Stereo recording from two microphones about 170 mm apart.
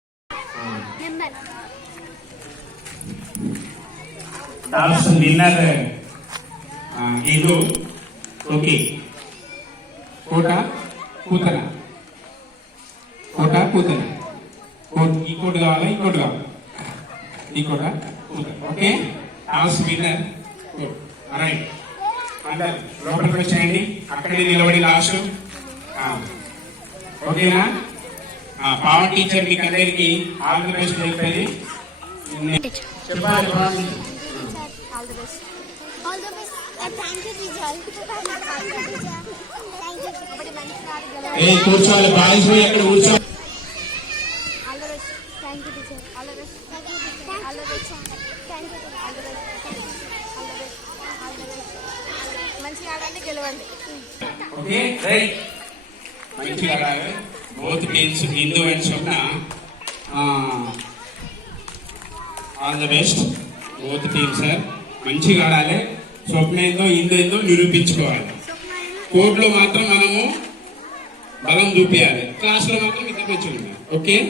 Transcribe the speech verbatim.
Also winner uh, Ilu okay Kota Putana Kota Putana Kota ఈ code కావాలా ఈ code కావాలా ఈ code okay toss winner right అందరూ లోపలికి వచ్చేయండి అక్కడే నిలబడి లాస్ట్ ఓకేనా పవన్ టీచర్ మీకు అందరికి ఆల్ ది బెస్ట్ చెప్పేది చెప్పాలి all the best all the best thank you teacher thank you ఒకటి మంచి నాడు ఏ కూర్చోవాలి బాయ్స్ పోయి అక్కడ కూర్చో all the best thank you teacher all the best thank you teacher all the best thank you all the best all the best all the best మంచి ఆడండి గెలవండి okay right మంచి ఆడాలి both teams Hindu and Swapna uh, all the best both teams sir మంచిగా ఆడాలి స్వప్న ఏందో హిందూ ఏందో నిరూపించుకోవాలి కోర్టులో మాత్రం మనము బలం చూపించాలి క్లాస్లో మాత్రం ఇద్దరు మంచిగా ఉండాలి ఓకే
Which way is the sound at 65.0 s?
90° right.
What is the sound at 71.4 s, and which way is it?
A man's voice, 80° right.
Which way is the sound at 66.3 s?
75° right (ahead or behind).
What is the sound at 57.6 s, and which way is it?
A man's voice, 55° right (ahead or behind).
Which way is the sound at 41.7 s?
30° left (ahead or behind).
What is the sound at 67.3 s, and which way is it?
A man's voice, 90° right.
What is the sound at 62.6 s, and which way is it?
A man's voice, 45° right (ahead or behind).